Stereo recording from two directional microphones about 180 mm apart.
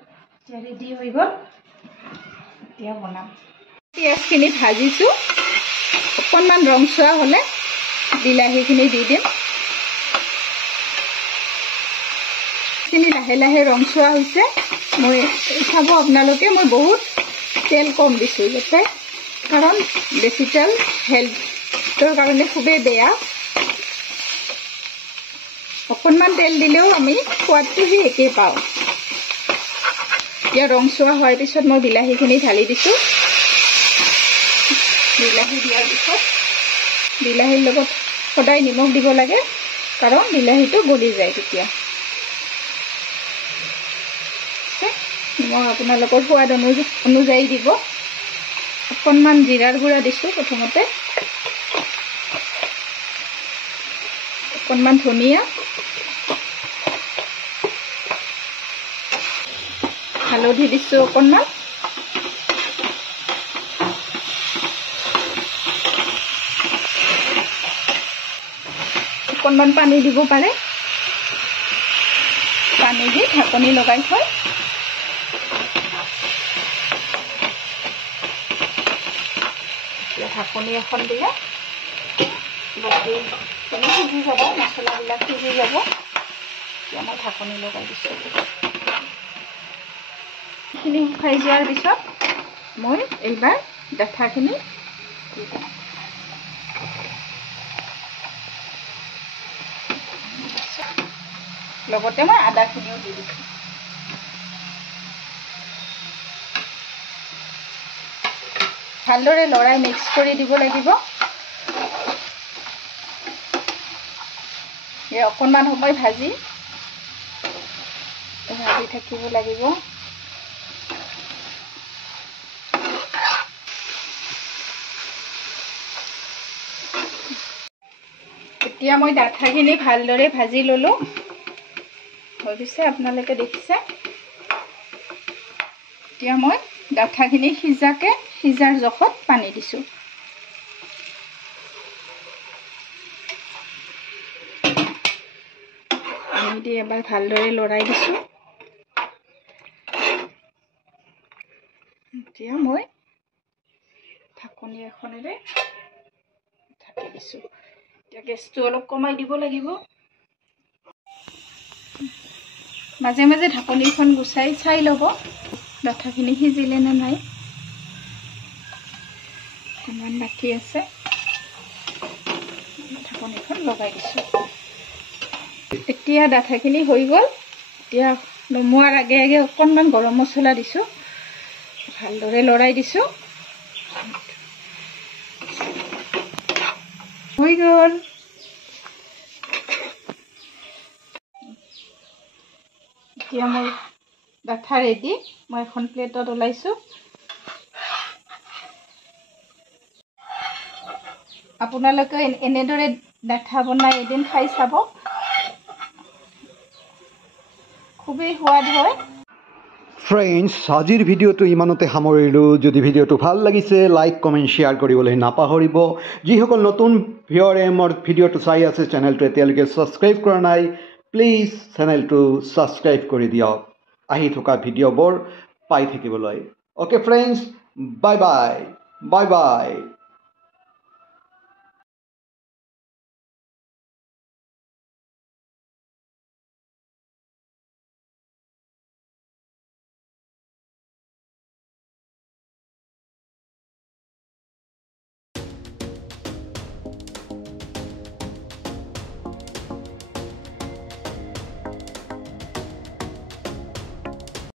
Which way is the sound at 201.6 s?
10° right (ahead or behind).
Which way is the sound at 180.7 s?
50° left (ahead or behind).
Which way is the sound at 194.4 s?
20° right (ahead or behind).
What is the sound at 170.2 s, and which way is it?
Sizzle, 55° left (ahead or behind).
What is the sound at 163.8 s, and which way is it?
Sizzle, 65° left (ahead or behind).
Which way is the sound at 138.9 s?
50° left (ahead or behind).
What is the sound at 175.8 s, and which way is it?
Sizzle, 65° left (ahead or behind).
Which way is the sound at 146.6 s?
65° left (ahead or behind).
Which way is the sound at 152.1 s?
70° left (ahead or behind).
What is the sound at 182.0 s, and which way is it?
Speech, 60° left (ahead or behind).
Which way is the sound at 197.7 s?
10° left (ahead or behind).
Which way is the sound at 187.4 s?
60° left (ahead or behind).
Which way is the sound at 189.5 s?
10° left (ahead or behind).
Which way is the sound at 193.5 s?
Centre (ahead or behind).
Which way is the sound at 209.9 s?
20° right (ahead or behind).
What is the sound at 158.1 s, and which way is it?
Speech, 75° left (ahead or behind).